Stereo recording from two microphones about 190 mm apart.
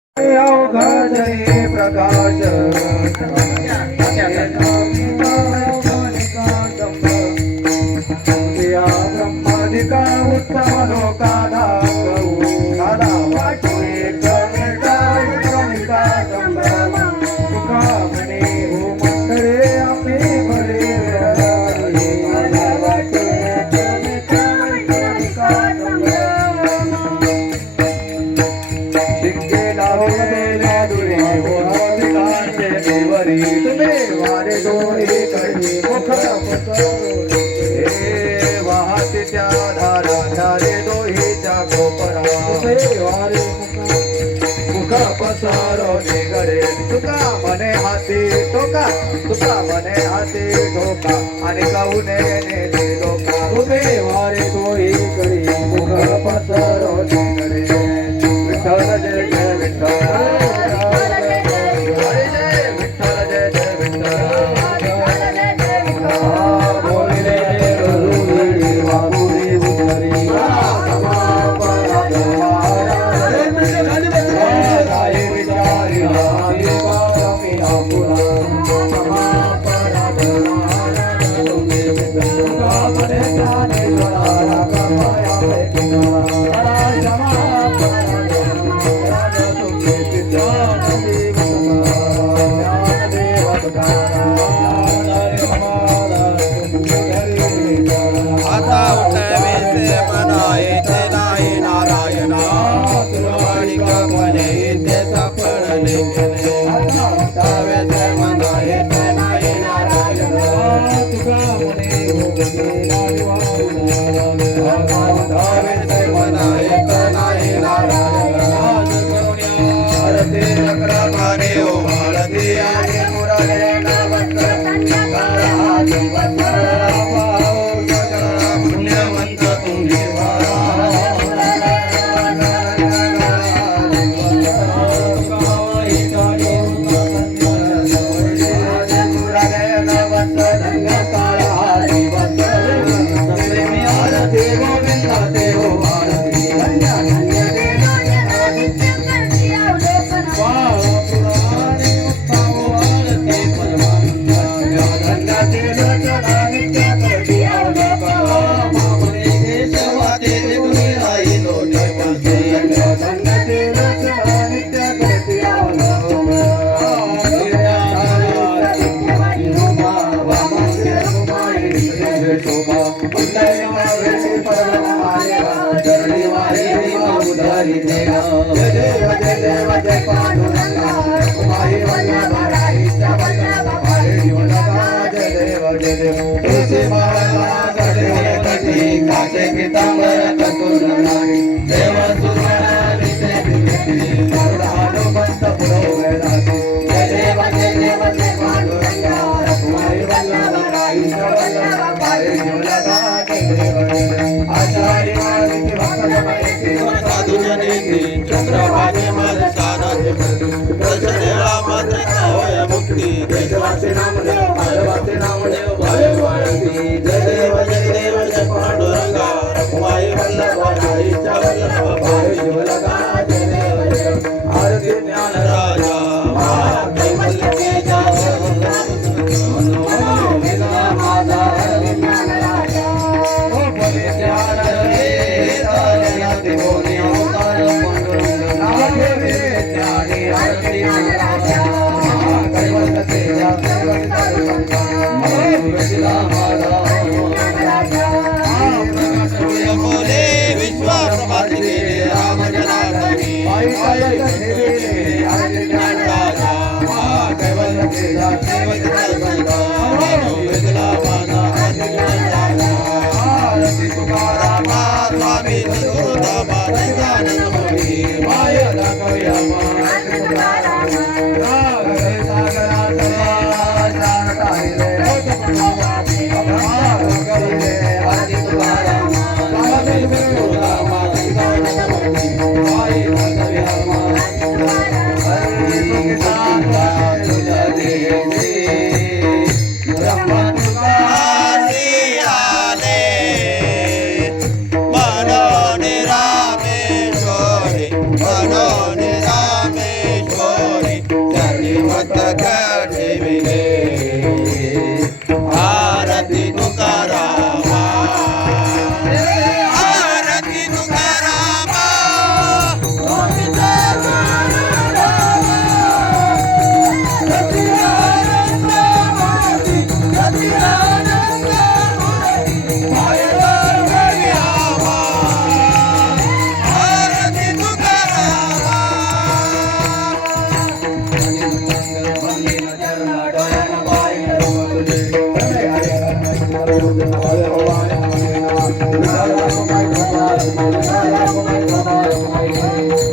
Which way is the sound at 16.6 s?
60° right (ahead or behind).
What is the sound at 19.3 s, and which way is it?
Music, 65° right (ahead or behind).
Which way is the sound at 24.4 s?
35° right (ahead or behind).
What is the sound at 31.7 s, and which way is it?
Music, 60° right (ahead or behind).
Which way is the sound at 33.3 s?
60° right (ahead or behind).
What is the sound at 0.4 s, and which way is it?
Music, 55° right (ahead or behind).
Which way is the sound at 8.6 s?
55° right (ahead or behind).